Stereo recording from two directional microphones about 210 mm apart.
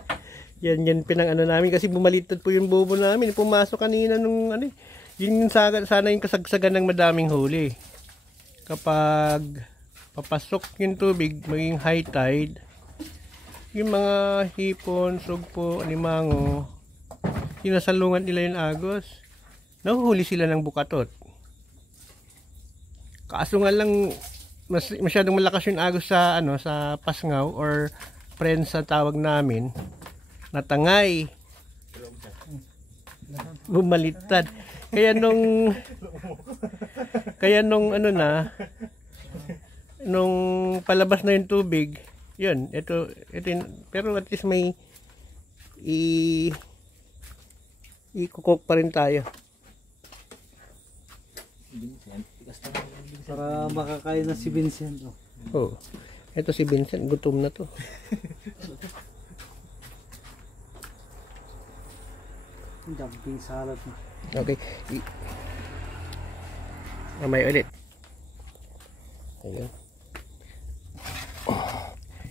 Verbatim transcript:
Yan, yan pinang ano namin kasi bumaliktad po yung bobo namin. Pumasok kanina nung ano, yun sana, sana yung kasagsagan ng madaming huli. Kapag papasok yung tubig, maging high tide, yung mga hipon, sugpo, alimango, sinasalungan nila yung agos. Nahuhuli sila ng bukatot. Kaso nga lang, mas, masyadong malakas yung agos sa, ano, sa pasngaw or friends sa tawag namin. Natangay, bumaliktad. Kaya nung kaya nung ano na nung palabas na yung tubig, yun, ito, ito yun, pero at least may i ikukok pa rin tayo para makakain na si Vincent. Oh, ito si Vincent, gutom na to. Jumping salad na. Okay. Mamaya ulit. Ayun.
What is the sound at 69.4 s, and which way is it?
Speech, 20° left (ahead or behind).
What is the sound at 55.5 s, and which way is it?
Speech, 25° left (ahead or behind).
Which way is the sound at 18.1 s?
5° left (ahead or behind).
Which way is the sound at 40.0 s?
10° left (ahead or behind).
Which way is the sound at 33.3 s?
5° left (ahead or behind).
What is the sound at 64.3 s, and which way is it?
Speech, 15° left (ahead or behind).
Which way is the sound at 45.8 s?
15° left (ahead or behind).